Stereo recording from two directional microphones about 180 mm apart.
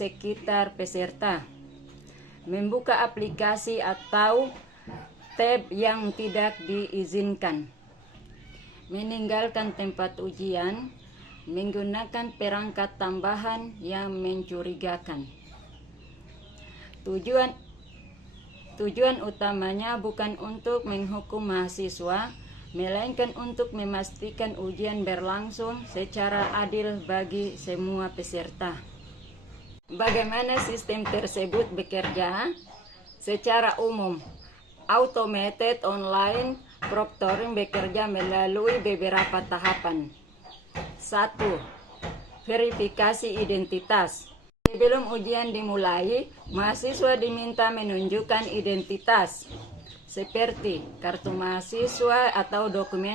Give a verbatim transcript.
sekitar peserta, membuka aplikasi atau tab yang tidak diizinkan, meninggalkan tempat ujian, menggunakan perangkat tambahan yang mencurigakan. Tujuan tujuan utamanya bukan untuk menghukum mahasiswa, melainkan untuk memastikan ujian berlangsung secara adil bagi semua peserta. Bagaimana sistem tersebut bekerja? Secara umum, automated online proctoring bekerja melalui beberapa tahapan. Satu, verifikasi identitas. Sebelum ujian dimulai, mahasiswa diminta menunjukkan identitas seperti kartu mahasiswa atau dokumen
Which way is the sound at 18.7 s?
15° left (ahead or behind).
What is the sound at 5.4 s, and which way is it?
A woman's voice, 10° left (ahead or behind).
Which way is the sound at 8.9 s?
15° left (ahead or behind).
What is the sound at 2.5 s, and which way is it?
A woman's voice, 10° left (ahead or behind).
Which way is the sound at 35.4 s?
10° left (ahead or behind).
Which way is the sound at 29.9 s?
10° left (ahead or behind).